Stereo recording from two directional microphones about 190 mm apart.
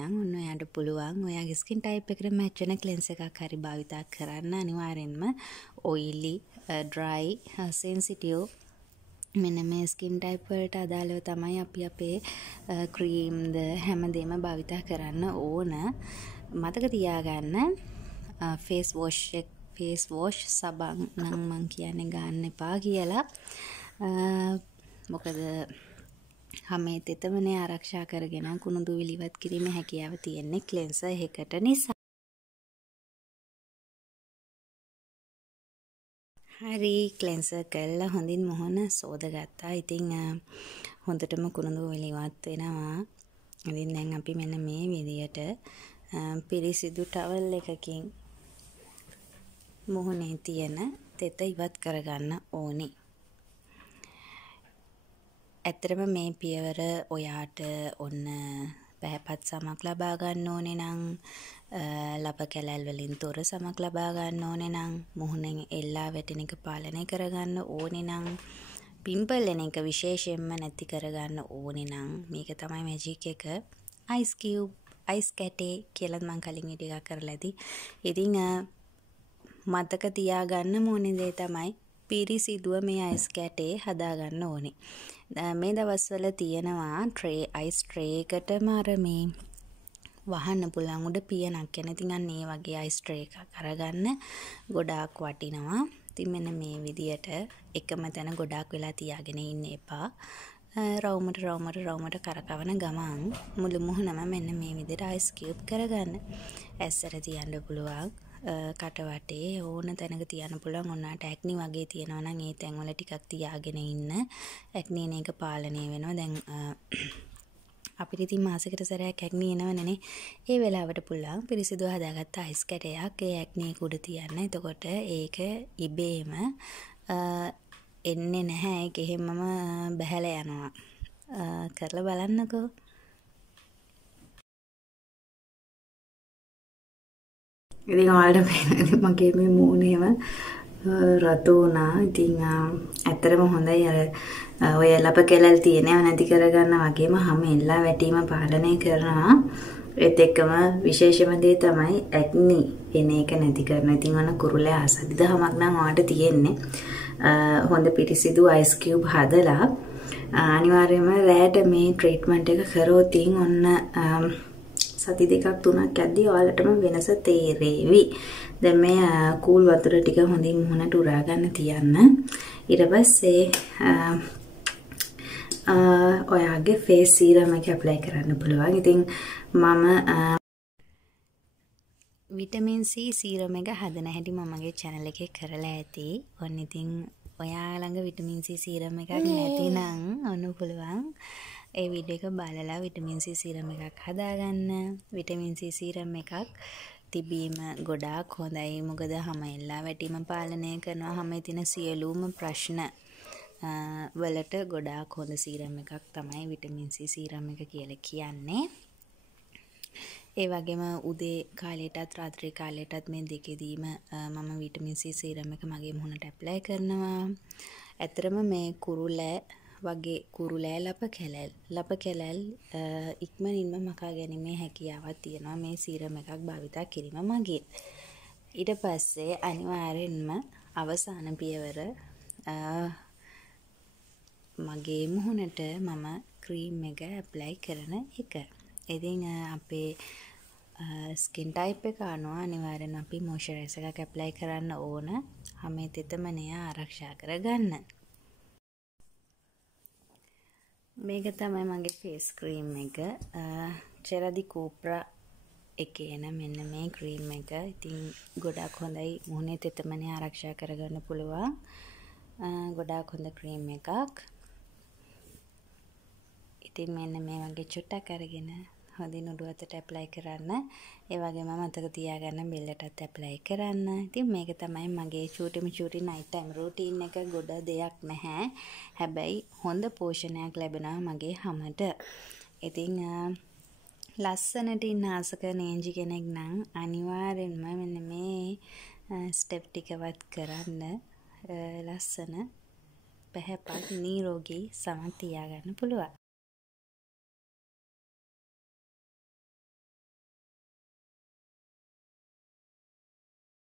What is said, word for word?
ඔන්න ඔයාලට පුළුවන් ඔයාගේ ස්කින් ටයිප් එකට මැච් වෙන ක්ලෙන්ස් එකක් හරි භාවිත කරන්න. අනිවාර්යෙන්ම ඔයිලි, ඩ්‍රයි, සෙන්සිටිව් මෙන්න මේ ස්කින් ටයිප් වලට අදාළව තමයි අපි අපේ ක්‍රීම්ද හැමදේම භාවිත කරන්න ඕන. මතක තියාගන්න ෆේස් වොෂ් එක ෆේස් වොෂ් සබන් නම් මං කියන්නේ ගන්න එපා කියලා. මොකද හැමේ තෙතමනේ ආරක්ෂා කරගෙන කුණු දුවිලි ඉවත් කිරීමේ හැකියාව තියෙන්නේ ක්ලෙන්සර් එකකට නිසා. හරි ක්ලෙන්සර් කරලා හොඳින් මොහොන සෝදගත්තා. ඉතින් හොඳටම කුණු දුවිලි ඉවත් වෙනවා. ඉතින් දැන් අපි මෙන්න මේ විදියට පිරිසිදු ටවල් එකකින් මොහොනේ තියෙන තෙත ඉවත් කරගන්න ඕනේ. ඇත්තටම මේ පියවර ඔයාට ඔන්න පැහැපත් සමක් ලබා ගන්න ඕනේ නම් ලබ කැලැල් වලින් තොර සමක් ලබා ගන්න ඕනේ නම් මුහුණෙන් එල්ලා වැටෙන එක පාලනය කරගන්න ඕනේ නම් පිම්පල් එන එක විශේෂයෙන්ම නැති කරගන්න ඕනේ නම් මේක තමයි මැජික් එක. අයිස් කියුබ් අයිස් කැටේ කියලා මම කලින් වීඩියෝ එකක් කරලා ඇති. ඉතින් මතක තියාගන්න ඕනේ දේ තමයි පිරිසිදුව මේ අයිස් කැටේ හදාගන්න ඕනේ. මේ දවස්වල තියෙනවා ට්‍රේ අයිස් ට්‍රේ එකටම අර මේ වහන්න පුළුවන් උඩ පියනක් යන. ඉතින් අන්න ඒ වගේ අයිස් ට්‍රේ එකක් අරගන්න ගොඩාක් වටිනවා. ඉතින් මෙන්න මේ විදියට එකම තැන ගොඩාක් වෙලා තියාගෙන ඉන්න එපා. රවුමට රවුමට රවුමට කරකවන ගමන් මුළු මුහුණම මෙන්න මේ විදිහට අයිස් කියුබ් කරගන්න. ඇස්සට තියන්න පුළුවන්, කට වටේ ඕන තැනක තියන්න පුළුවන්. ඔන්නාට ඇක්නි වගේ තියෙනවා නම් ඒ තැන්වල ටිකක් තියාගෙන ඉන්න. ඇක්නි එන එක පාලනය වෙනවා. දැන් අපිට ඉතින් මාසෙකට සැරයක් ඇක්නි එනවනේ. ඒ වෙලාවට පුළුවන් පිරිසිදුව හදාගත්ත අයිස් කැටයක් ඒ ඇක්නි එක උඩ තියන්න. එතකොට ඒක ඉබේම එන්නේ නැහැ. ඒක එහෙමම බහැලා යනවා. කරලා බලන්නකෝ. ඉතින් ඔයාලට පේනද මගේ මේ මූණේම රතු වුණා. ඉතින් ඇත්තටම හොඳයි අර ඔය ලප කැලල් තියෙනවා නැති කරගන්න වගේම හැම එල්ලා වැටීම පාලනය කරනවා. ඒත් එක්කම විශේෂම දේ තමයි ඇක්නි එන එක නැති කරන. ඉතින් අන කුරුලේ ආසදිද හැමක් නම් ඔයාලට තියෙන්නේ හොඳ පිරිසිදු අයිස් කියුබ් හදලා අනිවාර්යයෙන්ම රැට මේ ට්‍රීට්මන්ට් එක කරොත් ඔන්න සති දෙකක් තුනක් යද්දී ඔයාලටම වෙනස තේරෙවි. දැන් මේ කූල් වතුර ටික හොඳින් මුහුණට උරා ගන්න තියන්න. ඊට පස්සේ ඔයාගේ ෆේස් සීරම් එක ඇප්ලයි කරන්න පුළුවන්. ඉතින් මම විටමින් C සීරම් එක හදන හැටි මමගේ channel එකේ කරලා ඇති. ඔන්න ඉතින් ඔයා ළඟ විටමින් C සීරම් එකක් නැතිනම් ඔන්න පුළුවන් ඒ වීඩියෝ එක බලලා විටමින් C සීරම් එකක් හදාගන්න. විටමින් C සීරම් එකක් තිබීම ගොඩාක් හොඳයි. මොකද හැම එල්ලා වැටීම පාලනය කරනවා. හැම තියෙන සියලුම ප්‍රශ්න වලට ගොඩාක් හොඳ සීරම් එකක් තමයි විටමින් C සීරම් එක කියලා කියන්නේ. ඒ වගේම උදේ කාලයටත් රාත්‍රී කාලයටත් මේ දෙකෙදීම මම විටමින් C සීරම් එක මගේ මුහුණට ඇප්ලයි කරනවා. ඇතරම මේ කුරුලෑ වගේ කුරුලෑ ලප කැලල් ලප කැලල් ඉක්මනින්ම මකා ගැනීමේ හැකියාවක් තියෙනවා මේ සීරම් එකක් භාවිතා කිරීම මගින්. ඊට පස්සේ අනිවාර්යෙන්ම අවසාන පියවර මගේ මුහුණට මම ක්‍රීම් එක ඇප්ලයි කරන එක. ඉතින් අපේ ස්කින් ටයිප් එක අනුව අනිවාර්යෙන් අපි මොයිස්චරයිසර් එකක් ඇප්ලයි කරන්න ඕන. හැම තෙතමනය ආරක්ෂා කරගන්න. මේක තමයි මගේ ෆේස් ක්‍රීම් එක. චෙරදි කෝප්‍රා එකේ එන මෙන්න මේ ක්‍රීම් එක. ඉතින් ගොඩාක් හොඳයි මුහුණේ තෙතමනය ආරක්ෂා කරගන්න පුළුවන්. ගොඩාක් හොඳ ක්‍රීම් එකක්. ඉතින් මෙන්න මේ වගේ චුට්ටක් අරගෙන හොඳින් උඩු අතට ඇප්ලයි කරන්න. ඒ වගේම මතක තියාගන්න බෙල්ලටත් ඇප්ලයි කරන්න. ඉතින් මේක තමයි මගේ චූටිම චූටි නයිට් ටයිම් රූටින් එක. ගොඩ දෙයක් නැහැ. හැබැයි හොඳ පෝෂණයක් ලැබෙනවා මගේ හැමට. ඉතින් ලස්සනට ඉන්න ආස කරන ඒන්ජි කෙනෙක් නම් අනිවාර්යෙන්ම මෙන්න මේ ස්ටෙප් ටිකවත් කරන්න. ලස්සන පැහැපත් නිරෝගී සමන් තියාගන්න පුළුවන්.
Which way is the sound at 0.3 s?
Centre (ahead or behind).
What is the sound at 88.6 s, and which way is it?
Speech, 25° right (ahead or behind).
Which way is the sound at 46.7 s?
10° right (ahead or behind).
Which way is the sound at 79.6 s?
Centre (ahead or behind).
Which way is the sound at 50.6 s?
15° right (ahead or behind).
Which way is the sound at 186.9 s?
10° right (ahead or behind).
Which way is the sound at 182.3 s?
10° right (ahead or behind).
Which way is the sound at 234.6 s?
Centre (ahead or behind).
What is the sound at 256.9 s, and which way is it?
Speech, 10° right (ahead or behind).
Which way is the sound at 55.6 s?
5° right (ahead or behind).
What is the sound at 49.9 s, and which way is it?
Speech, 5° right (ahead or behind).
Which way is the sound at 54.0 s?
5° right (ahead or behind).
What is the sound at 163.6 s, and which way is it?
Speech, centre (ahead or behind).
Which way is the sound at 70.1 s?
Centre (ahead or behind).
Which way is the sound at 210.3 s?
5° right (ahead or behind).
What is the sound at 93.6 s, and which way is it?
Speech, 5° right (ahead or behind).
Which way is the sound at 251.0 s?
10° right (ahead or behind).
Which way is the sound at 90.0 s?
10° right (ahead or behind).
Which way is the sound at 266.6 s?
10° right (ahead or behind).